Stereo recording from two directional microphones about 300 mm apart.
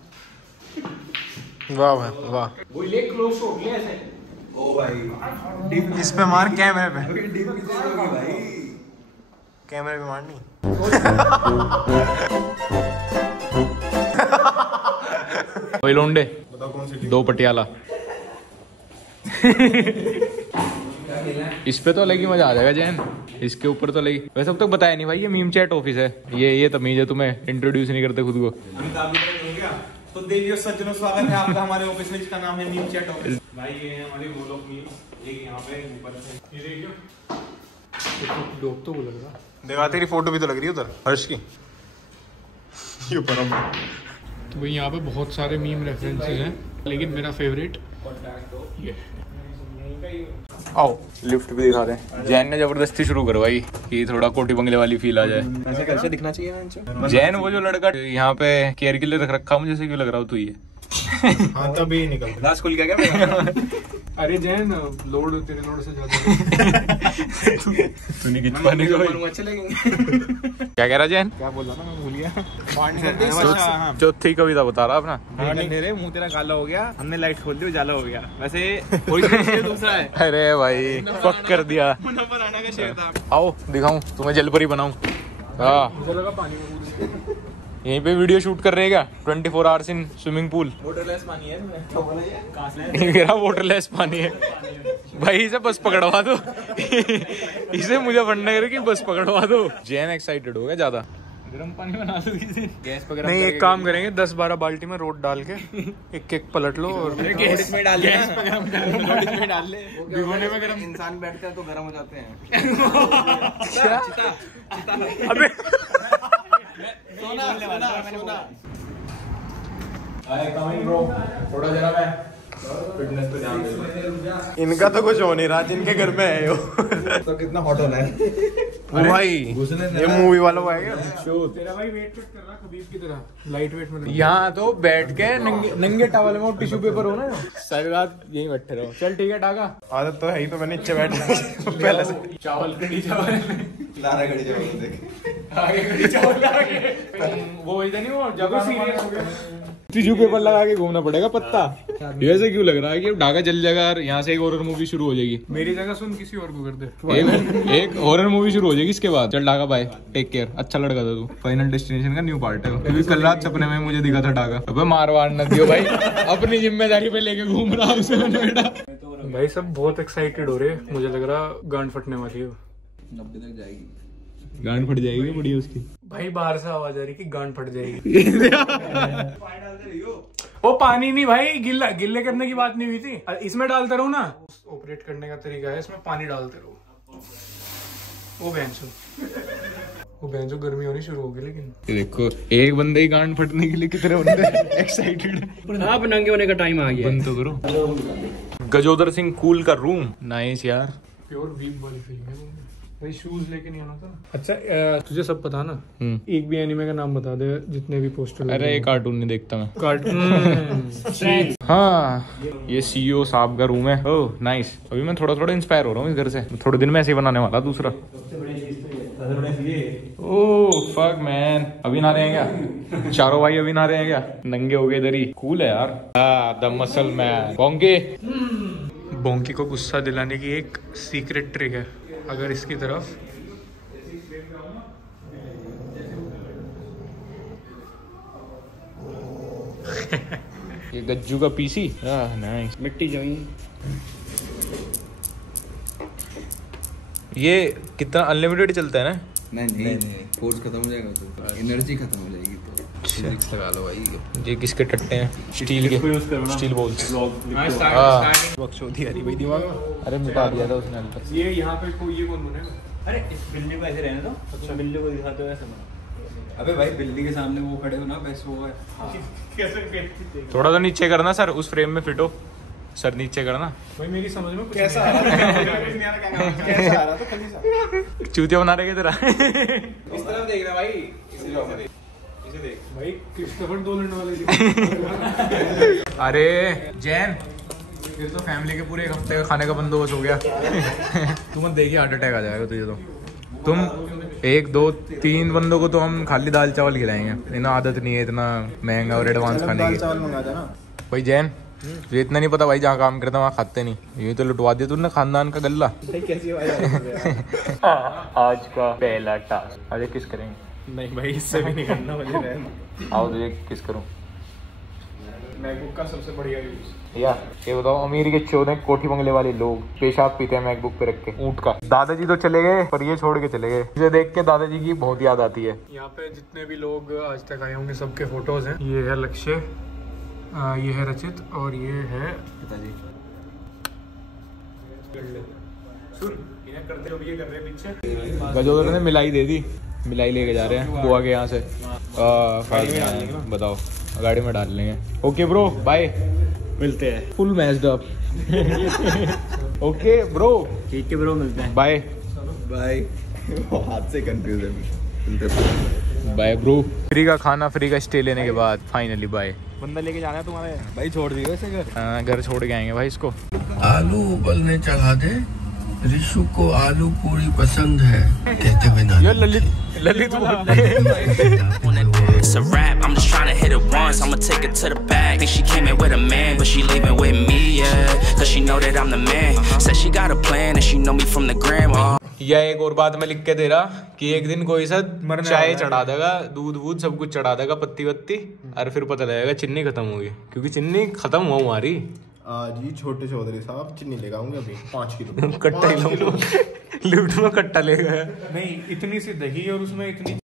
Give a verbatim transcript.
वाह भाई वाह। वो ले क्लोज हो गया ऐसे। ओ भाई इस पे मार कैमरे पे। डीप की चीज होगी भाई। कैमरे पे मारनी। वही लोंडे बताओ कौन सी दो पटियाला। इस पे तो अलग ही मजा आ जाएगा जैन, इसके ऊपर तो लगी। वैसे अब तक बताया नहीं भाई ये मीम चैट ऑफिस है। ये ये तमीज है तुम्हें इंट्रोड्यूस नहीं करते खुद को। तो देवियों सज्जनों स्वागत है आपका हमारे ऑफिस में जिसका नाम है मीम चैट ऑफिस। भाई ये है हमारे वॉल ऑफ मीम्स। एक यहाँ पे ऊपर से ये देखियो डोप तो वो लग रहा। देखा तेरी फोटो भी तो लग रही है उधर हर्ष की। ये परम तो भाई यहाँ पे बहुत सारे मीम रेफरेंसेस हैं लेकिन मेरा फेवरेट ये। आओ लिफ्ट भी दिखा दें। जैन ने जबरदस्ती शुरू करवाई कि थोड़ा कोठी बंगले वाली फील आ जाए। ऐसे कैसे दिखना चाहिए जैन? वो जो लड़का यहाँ पे केयर के लिए रख रखा मुझे से क्यों लग रहा हो तू ये? हाँ तभी निकल क्लास खुल गया क्या? अरे जैन लोड तेरे लोड से ज्यादा तू नहीं खींच पाने को अच्छे लगेंगे। क्या कह रहा जैन? क्या बोल रहा था मैं भूल गया। चौथी कविता बता रहा अपना। मेरे मुंह तेरा काला हो गया, हमने लाइट खोल दी उजाला हो गया। वैसे दूसरा है। अरे भाई पक कर दिया। आओ दिखाऊं तुम्हें जलपरी बनाऊं। हाँ यहीं पे वीडियो शूट कर रहे हैं क्या? Twenty four hours in swimming pool. Waterless पानी है मेरा वाटरलेस पानी है भाई। इसे बस पकड़वा दो। इसे मुझे बनना है कि बस पकड़वा दो। जैन एक्साइटेड हो गया ज्यादा। गर्म पानी बना दो गैस पर। नहीं एक काम करेंगे दस बारह बाल्टी में रोड डाल के एक एक पलट लो और गैस में डाल गैस पे गरम में डाल ले। भिगोने में गरम इंसान बैठते हैं तो गर्म हो जाते हैं। अबे सोना सोना सोना आए कमिंग ब्रो। थोड़ा जरा मैं फिटनेस पे ध्यान दे। इनका तो कुछ हो नहीं रहा जिनके घर में है। यो तो कितना हॉट होना है भाई। ये मूवी वाला है क्या? तेरा भाई वेट फिट कर रहा खबीब की तरह लाइट वेट में। यहाँ तो बैठ के नंगे नंगे टॉवल में टिश्यू पेपर हो ना सारी रात यहीं बैठे रहो। चल ठीक है टाका आदत तो है ही। तो मैंने नीचे बैठ पहले से चावल कड़ी चावल लारा कड़ी चावल देख आगे कड़ी चावल आगे वो इधर नहीं। वो जब सीरियस हो गया टिश्यू पेपर लगा के घूमना पड़ेगा पत्ता। वैसे क्यों लग रहा है कि ढाका जल जाएगा और यहाँ से एक हॉरर मूवी शुरू हो जाएगी। मेरी जगह सुन किसी और को कर दे। एक, एक हॉरर मूवी शुरू हो जाएगी इसके बाद। चल ढाका बाय टेक केयर। अच्छा लड़का था तू। फाइनल डेस्टिनेशन का न्यू पार्ट है क्योंकि कल रात सपने में मुझे दिखा था ढाका। अब मारवाड़ न दियो भाई। अपनी जिम्मेदारी पे लेके घूम रहा हूँ बेटा। भाई सब बहुत एक्साइटेड हो रहे। मुझे लग रहा गांड फटने वाली है। नब्बे तक जाएगी गांड फट जाएगी बड़ी उसकी। भाई बाहर से आवाज आ रही कि गांड फट जाएगी। वो पानी नहीं भाई गिल्ला गिल्ले करने की बात नहीं हुई थी। इसमें डालते रहो ना। ऑपरेट करने का तरीका है इसमें पानी डालते रहो। वो बेंचो वो बेंचो गर्मी होनी शुरू होगी। लेकिन देखो एक बंदे ही गांड फटने के लिए कितने बंदे एक्साइटेड। आप नंगे होने का टाइम आ गया। बंद तो करो। गजोदर सिंह कूल का रूम नाइस यार। प्योर वीप वाली फिल्म है। भाई शूज लेके नहीं आना था। अच्छा तुझे सब पता ना, एक भी एनिमे का नाम बता दे जितने भी पोस्टर। अरे कार्टून नहीं देखता मैं। कार्टून हाँ, ये सीईओ साहब का रूम है। Oh nice. अभी मैं थोड़ा थोड़ा इंस्पायर हो रहा हूँ इस घर से। थोड़े दिन में ऐसे ही बनाने वाला दूसरा। ओह फक मैन, अभी नहा रहे हैं क्या? चारों भाई अभी नहा रहे हैं क्या? नंगे हो गए इधर ही। कूल है यार। The muscle man. बोंकी बोंकी को गुस्सा दिलाने की एक सीक्रेट ट्रिक है। अगर इसकी तरफ ये गज्जू का पीसी। नाइस। मिट्टी जाएगी। ये कितना अनलिमिटेड चलता है ना? नहीं नहीं, नहीं फोर्स खत्म हो जाएगा तो एनर्जी खत्म हो जाएगी तो फिजिक्स लगा लो भाई। ये किसके टट्टे हैं? स्टील के, स्टील बॉल्स। बकचोदी आ रही भाई दिमाग में। अरे मिटा दिया था उसने। ये यहाँ पे कोई ये कौन बनेगा? अरे इस बिल्ली को ऐसे रहने दो। अच्छा बिल्ली को दिखाते हो ऐसे बना। अबे भाई बिल्ली के सामने वो खड़े हो ना, बस वो है। कैसे थोड़ा सा नीचे करना सर, उस फ्रेम में फिट हो सर। नीचे करना भाई। मेरी समझ में कैसा आ रहा कैसा आ रहा तो खाली सा चूतिया बना रहे तेरा। इस तरफ देख रहा भाई, इसे इसे देख भाई। क्रिस्टोफर नोलन वाले। अरे जैन फिर तो फैमिली के पूरे एक हफ्ते का खाने का बंदोबस्त हो गया। तू मत देखिए हार्ट अटैक आ जाएगा तुझे तो। तुम एक दो तीन बंदों को तो हम खाली दाल चावल खिलाएंगे। इन्हें आदत नहीं है इतना महंगा और एडवांस खाने की। भाई जैन ये इतना नहीं पता भाई, जहाँ काम करता वहाँ खाते नहीं। ये तो लुटवा दिया तूने खानदान का गल्ला। आज का पहला टास्क। अरे किस करेंगे? नहीं भाई इससे भी नहीं करना मुझे। आओ तुझे किस करूँ? मैकबुक का सबसे बढ़िया यूज। या ये बताओ, अमीर के चौदह कोठी बंगले वाले लोग पेशाब पीते हैं मैकबुक पे रख के ऊँट का। दादाजी तो चले गए पर ये छोड़ के चले गए। इसे देख के दादाजी की बहुत याद आती है। यहाँ पे जितने भी लोग आज तक आए होंगे सबके फोटोज हैं। ये है लक्ष्य, आ, ये है रचित और ये है पिताजी। सुन इन्हें करते हो ये कर रहे हैं पीछे। गजोदर ने मिलाई दे दी, मिलाई लेके जा रहे हैं बुआ के यहाँ से। आ, बताओ गाड़ी में डाल लेंगे। ओके ब्रो बाय, मिलते हैं। Full matched up. Okay bro, ठीक है ब्रो, मिलते हैं। Bye bye. हाथ से कंफ्यूज है। Bye bro. फ्री का खाना, फ्री का स्टे लेने के बाद फाइनली बाय। बंदा लेके जाना है तुम्हारे भाई? छोड़ दिए वैसे घर? हाँ घर छोड़ के आएंगे भाई इसको। आलू उबलने चढ़ा दे, रिशु को आलू पूरी पसंद है कहते हुए ना। ये Lalit Lalit It's a rap, I'm just trying to hit it once, I'ma take it to the bag. Think she came in with a man, but she leaving with me, yeah. Cause she know that I'm the man. Said she got a plan and she know me from the gram. या एक और बात मैं लिख के दे रहा कि एक दिन कोई सा चाय चढ़ा देगा, दूध वूध सब कुछ चढ़ा देगा, पत्ती वत्ती, और फिर पता लगेगा चिन्नी खत्म होगी। क्योंकि चिन्नी खत्म हुआ हमारी। जी छोटे चौधरी साहब चिन्नी लेगा अभी पाँच किलो कट्टा ही लिफ्ट में कट्टा लेगा। नहीं इतनी सी दही और उसमें इतनी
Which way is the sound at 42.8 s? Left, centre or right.
Centre.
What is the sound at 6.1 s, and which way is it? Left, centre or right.
A man's voice, centre.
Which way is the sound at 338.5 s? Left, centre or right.
Centre.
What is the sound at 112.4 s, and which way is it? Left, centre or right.
A man's voice, left.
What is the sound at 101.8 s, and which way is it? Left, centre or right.
A man's voice, centre.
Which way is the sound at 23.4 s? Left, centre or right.
Centre.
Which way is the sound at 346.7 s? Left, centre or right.
Centre.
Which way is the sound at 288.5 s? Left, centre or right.
Centre.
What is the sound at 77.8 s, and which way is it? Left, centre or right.
Speech, left.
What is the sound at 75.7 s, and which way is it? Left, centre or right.
A man's voice, centre.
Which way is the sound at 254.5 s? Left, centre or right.
Centre.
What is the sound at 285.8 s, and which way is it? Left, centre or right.
A man's voice, centre.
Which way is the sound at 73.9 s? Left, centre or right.
Centre.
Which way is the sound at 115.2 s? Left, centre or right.
Centre.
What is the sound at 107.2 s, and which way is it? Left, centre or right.
A man's voice, left.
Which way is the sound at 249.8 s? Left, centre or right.
Left.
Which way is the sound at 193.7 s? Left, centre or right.
Centre.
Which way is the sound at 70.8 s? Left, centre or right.
Centre.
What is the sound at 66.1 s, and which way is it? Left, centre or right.
A man's voice, centre.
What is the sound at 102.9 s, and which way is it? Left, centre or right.
A man's voice, centre.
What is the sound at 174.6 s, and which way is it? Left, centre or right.
A woman's voice, centre.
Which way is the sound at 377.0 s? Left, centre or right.
Centre.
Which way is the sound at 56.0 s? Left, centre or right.
Centre.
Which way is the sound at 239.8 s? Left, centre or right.
Centre.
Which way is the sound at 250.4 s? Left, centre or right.
Left.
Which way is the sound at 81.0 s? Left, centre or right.
Centre.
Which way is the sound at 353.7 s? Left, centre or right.
Centre.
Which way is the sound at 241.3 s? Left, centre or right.
Centre.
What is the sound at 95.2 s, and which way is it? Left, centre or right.
A man's voice, centre.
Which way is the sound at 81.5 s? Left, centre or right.
Centre.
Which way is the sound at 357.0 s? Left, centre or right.
Centre.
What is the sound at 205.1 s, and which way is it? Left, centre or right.
Speech, centre.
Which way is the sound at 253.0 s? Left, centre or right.
Centre.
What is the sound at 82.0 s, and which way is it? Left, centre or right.
A man's voice, right.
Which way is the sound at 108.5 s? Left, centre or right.
Centre.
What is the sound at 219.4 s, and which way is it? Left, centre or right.
A man's voice, centre.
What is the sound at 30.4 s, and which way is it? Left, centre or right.
A man's voice, centre.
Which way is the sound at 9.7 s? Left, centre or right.
Centre.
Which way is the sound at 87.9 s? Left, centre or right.
Centre.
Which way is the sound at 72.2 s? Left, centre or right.
Left.